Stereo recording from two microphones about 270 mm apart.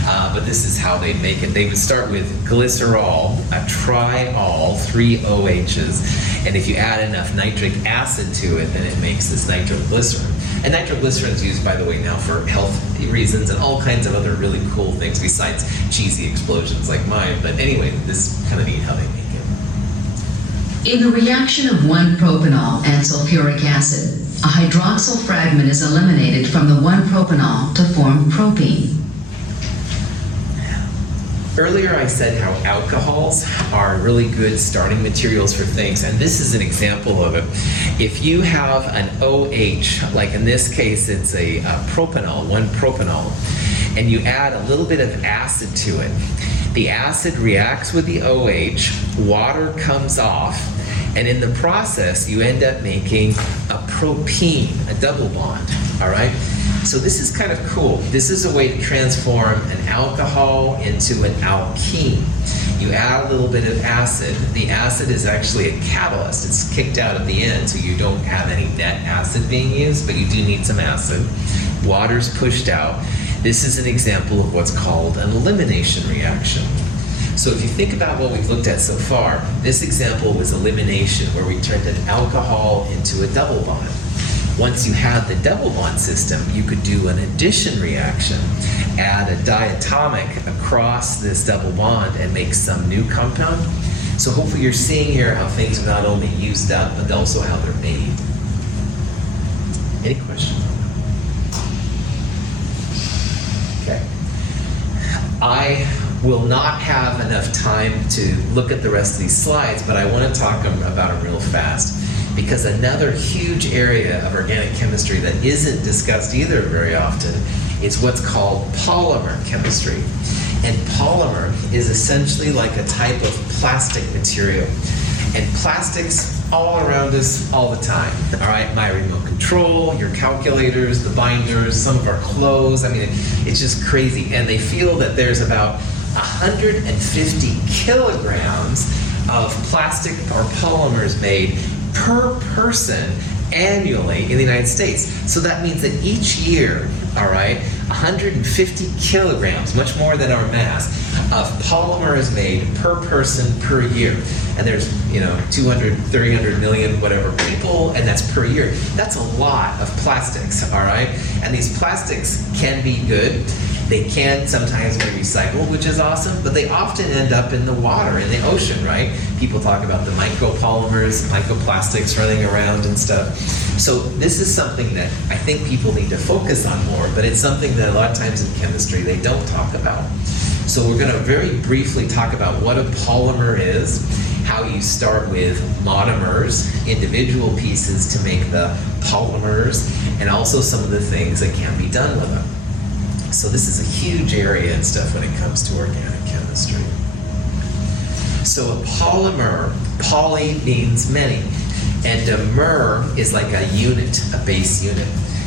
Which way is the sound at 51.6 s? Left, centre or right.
Right.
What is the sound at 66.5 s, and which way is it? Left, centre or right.
A man's voice, right.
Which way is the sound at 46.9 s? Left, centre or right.
Right.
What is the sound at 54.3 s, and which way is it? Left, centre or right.
A man's voice, right.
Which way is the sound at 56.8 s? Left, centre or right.
Right.